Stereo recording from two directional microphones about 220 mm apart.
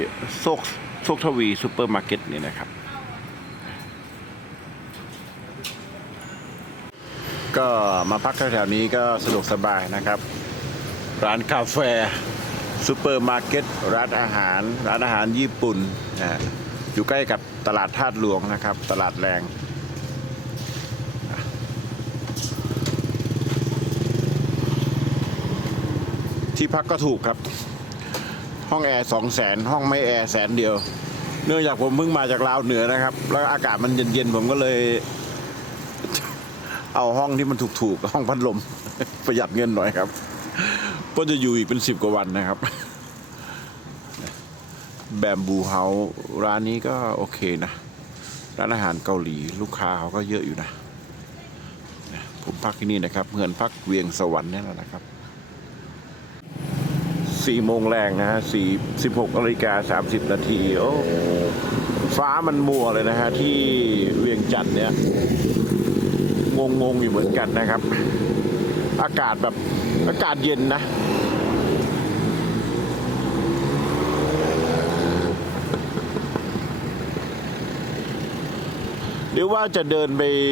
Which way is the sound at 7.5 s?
15° right (ahead or behind).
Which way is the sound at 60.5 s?
20° right (ahead or behind).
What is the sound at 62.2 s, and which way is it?
Speech, 15° right (ahead or behind).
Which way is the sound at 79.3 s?
20° right (ahead or behind).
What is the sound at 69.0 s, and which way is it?
Speech, 20° right (ahead or behind).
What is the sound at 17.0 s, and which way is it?
Speech, 15° right (ahead or behind).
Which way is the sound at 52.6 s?
25° right (ahead or behind).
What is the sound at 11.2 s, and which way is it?
Speech, 5° right (ahead or behind).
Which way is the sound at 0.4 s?
10° left (ahead or behind).